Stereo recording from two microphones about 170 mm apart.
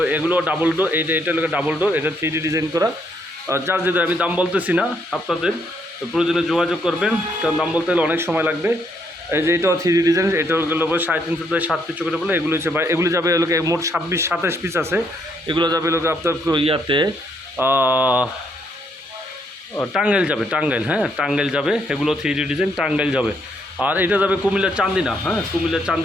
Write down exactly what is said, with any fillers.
এগুলো double door, এইটা এটা হলো ডাবল ডোর, এটা থ্রি ডি ডিজাইন করা। যার যেটা আমি দাম বলতেছি না, আপনাদের প্রয়োজনে যোগাযোগ করবেন, কারণ দাম বলতে গেলে অনেক সময় লাগবে। এই যে এটাও থ্রি ডি ডিজাইন, এটা গেলো সাড়ে তিনশো থেকে সাত পিস করে বলে এগুলো হচ্ছে, এগুলো যাবে এলাকা মোট ছাব্বিশ সাতাশ পিস আছে। এগুলো যাবে এলাকা আপনার ইয়াতে টাঙ্গাইল যাবে, টাঙ্গাইল, হ্যাঁ টাঙ্গাইল যাবে। এগুলো থ্রি ডি ডিজাইন টাঙ্গাইল যাবে। আর এটা যাবে কুমিল্লার চান্দিনা, হ্যাঁ কুমিল্লার চান্দিনা।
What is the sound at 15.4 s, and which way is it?
A man's voice, 25° right (ahead or behind).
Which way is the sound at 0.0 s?
10° right (ahead or behind).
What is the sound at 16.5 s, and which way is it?
Speech, 30° right (ahead or behind).